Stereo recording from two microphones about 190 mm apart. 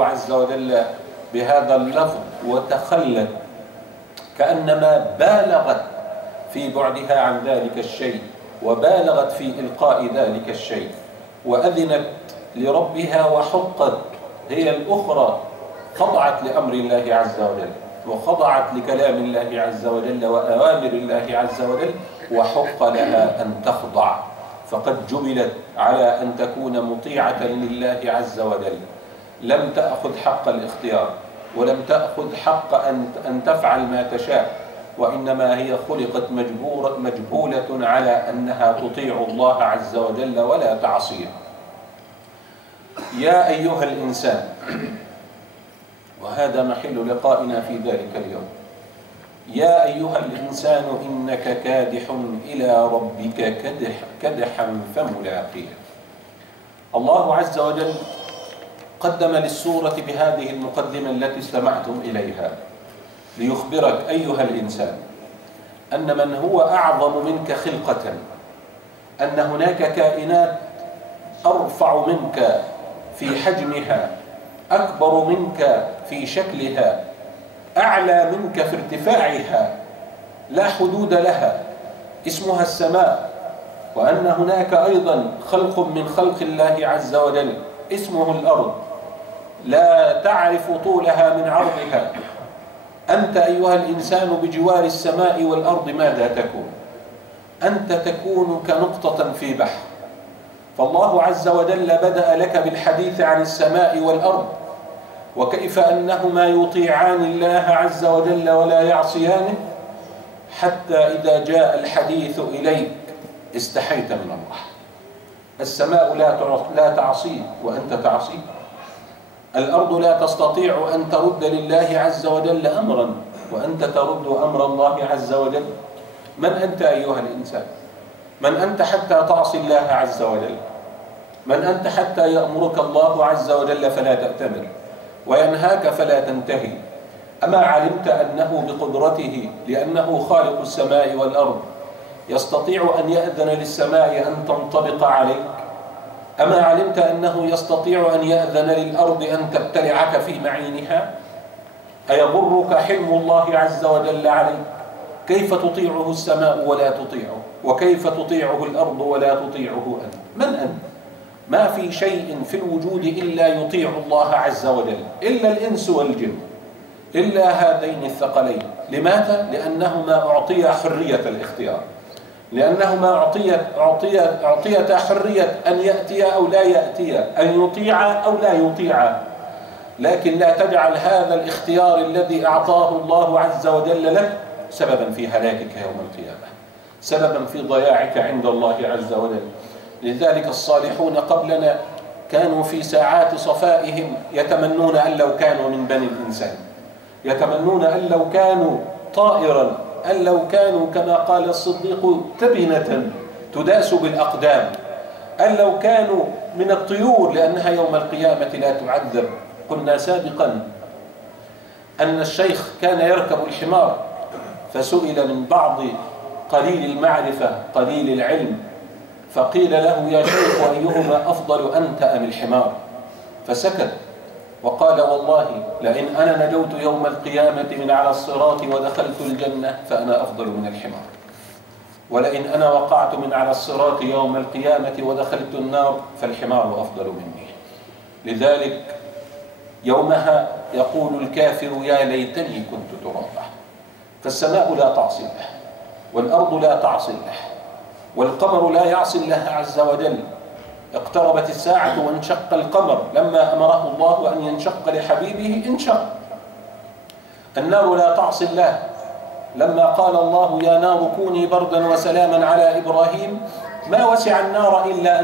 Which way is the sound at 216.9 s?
10° right (ahead or behind).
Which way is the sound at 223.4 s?
Centre (ahead or behind).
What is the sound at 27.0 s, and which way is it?
A man's voice, centre (ahead or behind).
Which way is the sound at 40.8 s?
5° right (ahead or behind).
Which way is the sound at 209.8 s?
5° right (ahead or behind).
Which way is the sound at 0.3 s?
5° right (ahead or behind).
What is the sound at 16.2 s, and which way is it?
A man's voice, centre (ahead or behind).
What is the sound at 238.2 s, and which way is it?
A man's voice, centre (ahead or behind).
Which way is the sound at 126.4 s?
Centre (ahead or behind).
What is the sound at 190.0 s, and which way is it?
A man's voice, centre (ahead or behind).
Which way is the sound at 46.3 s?
Centre (ahead or behind).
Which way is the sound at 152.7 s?
5° right (ahead or behind).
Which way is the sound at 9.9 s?
5° right (ahead or behind).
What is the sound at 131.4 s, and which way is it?
A man's voice, 5° right (ahead or behind).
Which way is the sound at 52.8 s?
15° right (ahead or behind).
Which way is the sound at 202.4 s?
Centre (ahead or behind).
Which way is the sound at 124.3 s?
30° right (ahead or behind).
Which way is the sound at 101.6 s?
Centre (ahead or behind).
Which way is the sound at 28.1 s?
15° right (ahead or behind).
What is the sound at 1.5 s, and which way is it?
A man's voice, centre (ahead or behind).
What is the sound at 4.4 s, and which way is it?
A man's voice, 5° right (ahead or behind).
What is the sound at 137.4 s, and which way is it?
A man's voice, 5° right (ahead or behind).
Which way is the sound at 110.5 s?
Centre (ahead or behind).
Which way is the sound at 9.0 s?
15° right (ahead or behind).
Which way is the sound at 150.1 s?
15° right (ahead or behind).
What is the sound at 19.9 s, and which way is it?
Speech, 25° right (ahead or behind).